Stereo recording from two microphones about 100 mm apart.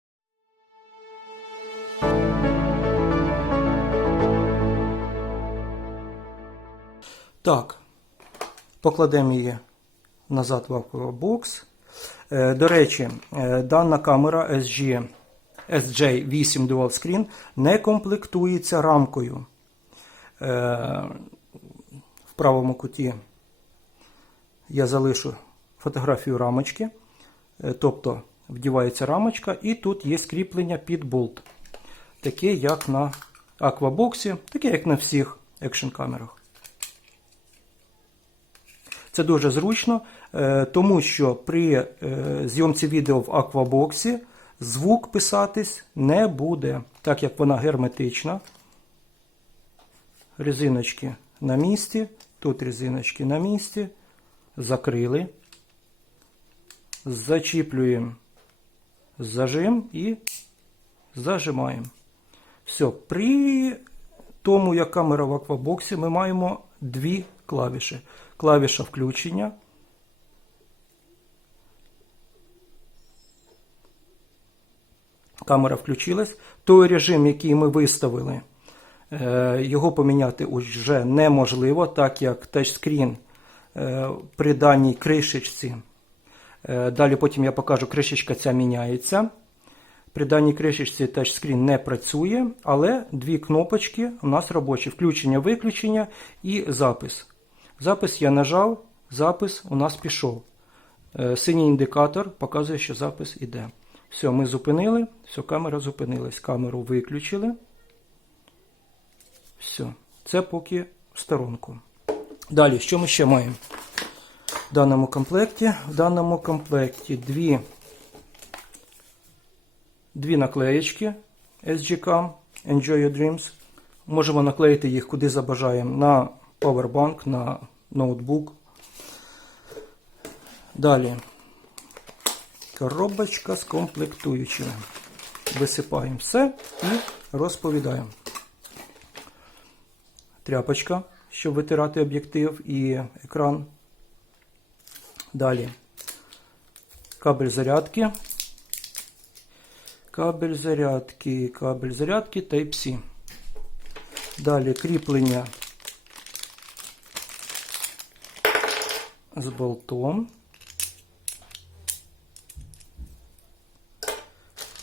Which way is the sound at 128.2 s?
40° left (ahead or behind).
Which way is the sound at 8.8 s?
40° left (ahead or behind).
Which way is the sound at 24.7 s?
30° left (ahead or behind).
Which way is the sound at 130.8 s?
50° left (ahead or behind).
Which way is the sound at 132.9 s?
35° left (ahead or behind).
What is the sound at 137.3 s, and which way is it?
Speech, 30° left (ahead or behind).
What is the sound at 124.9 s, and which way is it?
Speech, 30° left (ahead or behind).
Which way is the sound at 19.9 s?
25° left (ahead or behind).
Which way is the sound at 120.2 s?
20° left (ahead or behind).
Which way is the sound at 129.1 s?
35° left (ahead or behind).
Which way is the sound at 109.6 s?
15° left (ahead or behind).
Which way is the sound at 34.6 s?
15° left (ahead or behind).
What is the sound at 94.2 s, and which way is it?
Speech, 20° left (ahead or behind).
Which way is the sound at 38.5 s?
25° left (ahead or behind).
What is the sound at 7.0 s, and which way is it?
Music, 70° left (ahead or behind).